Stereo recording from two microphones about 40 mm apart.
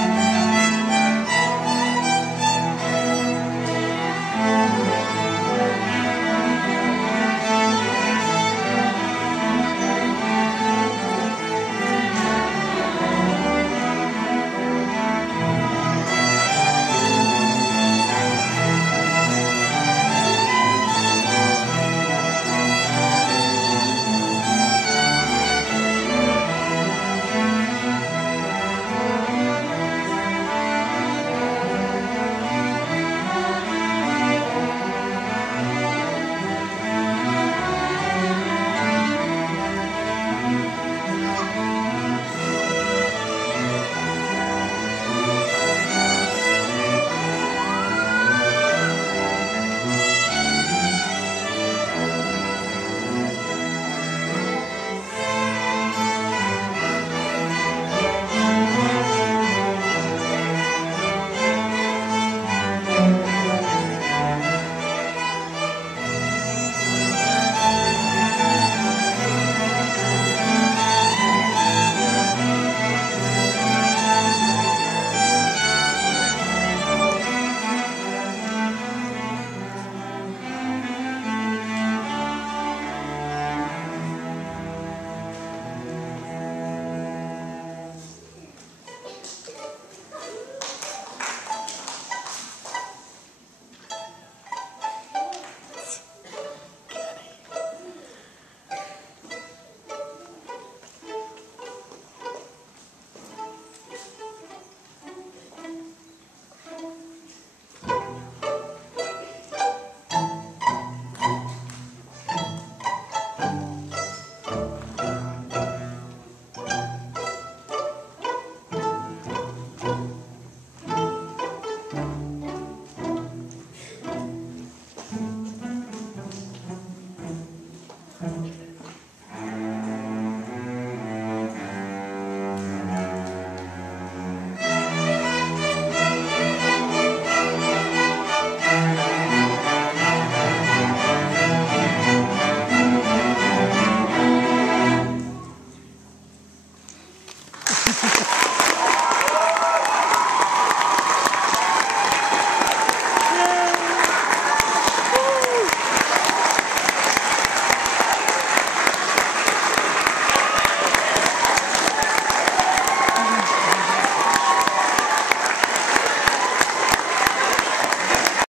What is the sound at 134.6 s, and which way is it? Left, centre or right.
Music, centre.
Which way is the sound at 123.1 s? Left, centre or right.
Centre.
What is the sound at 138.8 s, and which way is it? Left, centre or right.
Violin, centre.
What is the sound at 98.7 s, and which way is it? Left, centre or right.
Music, centre.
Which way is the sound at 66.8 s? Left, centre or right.
Centre.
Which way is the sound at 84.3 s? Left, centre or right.
Centre.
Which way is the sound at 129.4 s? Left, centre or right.
Centre.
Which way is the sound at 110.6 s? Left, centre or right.
Centre.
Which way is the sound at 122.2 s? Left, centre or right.
Centre.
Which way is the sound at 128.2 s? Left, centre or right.
Right.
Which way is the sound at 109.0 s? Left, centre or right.
Centre.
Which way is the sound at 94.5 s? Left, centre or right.
Centre.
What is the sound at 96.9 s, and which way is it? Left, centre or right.
Music, left.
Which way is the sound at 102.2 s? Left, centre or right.
Centre.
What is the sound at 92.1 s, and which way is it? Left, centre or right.
Fowl, centre.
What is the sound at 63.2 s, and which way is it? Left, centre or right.
Music, centre.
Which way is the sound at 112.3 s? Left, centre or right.
Centre.